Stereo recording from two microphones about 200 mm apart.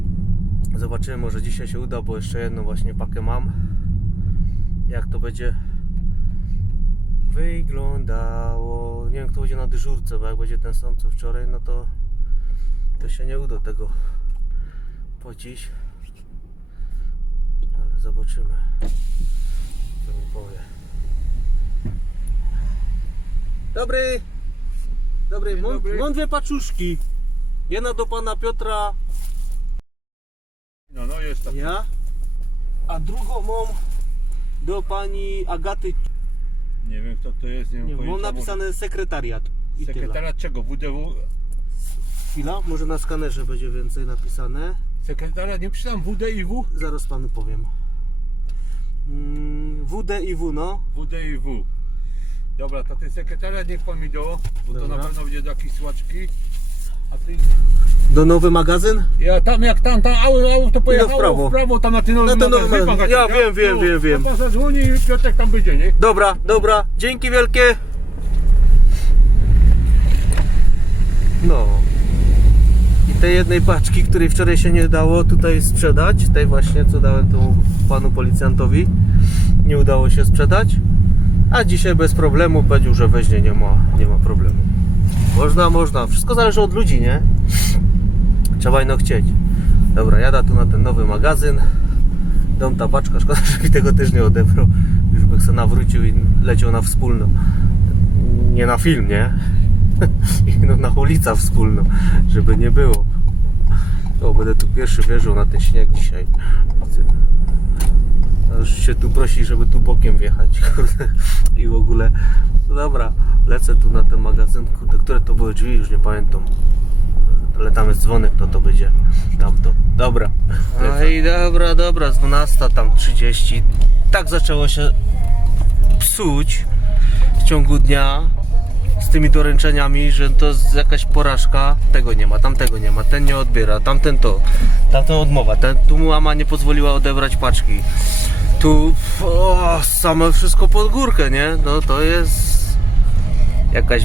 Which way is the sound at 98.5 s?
5° left (ahead or behind).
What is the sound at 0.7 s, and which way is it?
Music, 5° left (ahead or behind).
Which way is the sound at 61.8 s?
60° right (ahead or behind).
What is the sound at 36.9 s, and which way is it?
Speech, 55° right (ahead or behind).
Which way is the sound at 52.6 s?
55° right (ahead or behind).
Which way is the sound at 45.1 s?
55° right (ahead or behind).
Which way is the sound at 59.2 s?
60° right (ahead or behind).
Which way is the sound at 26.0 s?
25° right (ahead or behind).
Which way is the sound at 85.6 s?
5° left (ahead or behind).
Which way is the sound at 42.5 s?
15° right (ahead or behind).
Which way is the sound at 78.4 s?
Centre (ahead or behind).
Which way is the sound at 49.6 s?
20° right (ahead or behind).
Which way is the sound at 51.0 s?
55° right (ahead or behind).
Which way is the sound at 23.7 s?
15° right (ahead or behind).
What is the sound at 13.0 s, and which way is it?
Music, 5° right (ahead or behind).